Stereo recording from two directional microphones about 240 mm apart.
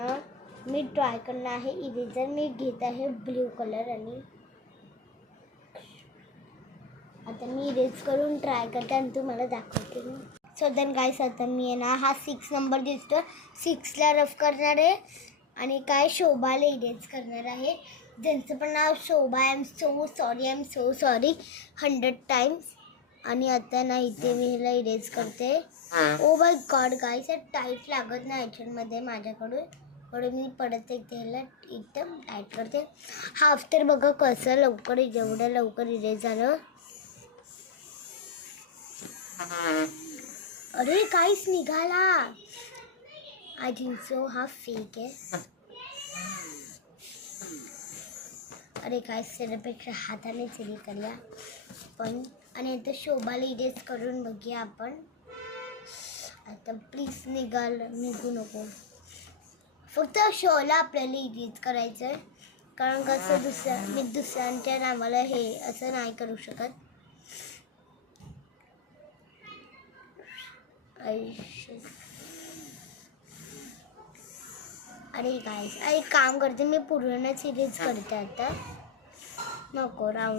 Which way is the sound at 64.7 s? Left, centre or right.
Left.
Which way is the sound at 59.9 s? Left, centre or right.
Left.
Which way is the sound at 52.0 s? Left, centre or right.
Left.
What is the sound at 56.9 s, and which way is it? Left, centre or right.
A child's voice, left.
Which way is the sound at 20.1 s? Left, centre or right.
Left.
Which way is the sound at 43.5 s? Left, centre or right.
Left.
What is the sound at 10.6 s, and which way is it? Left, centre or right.
A child's voice, left.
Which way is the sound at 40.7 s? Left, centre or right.
Left.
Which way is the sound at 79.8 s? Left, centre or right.
Left.